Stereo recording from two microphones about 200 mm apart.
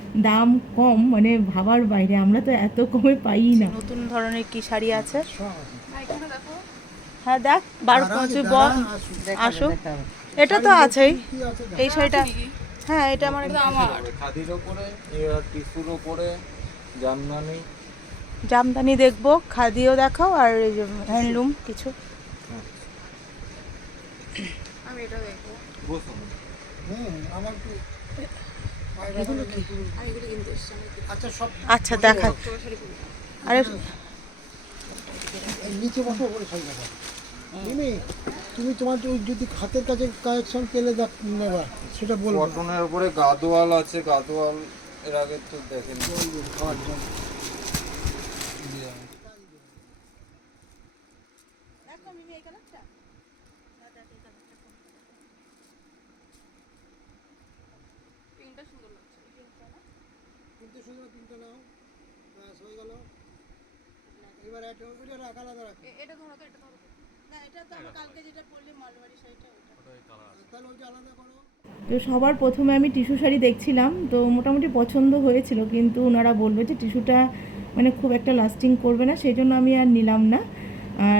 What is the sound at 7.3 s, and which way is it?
Speech, centre (ahead or behind).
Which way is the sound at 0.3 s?
45° left (ahead or behind).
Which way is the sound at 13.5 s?
40° right (ahead or behind).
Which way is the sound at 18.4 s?
5° left (ahead or behind).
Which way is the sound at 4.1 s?
5° right (ahead or behind).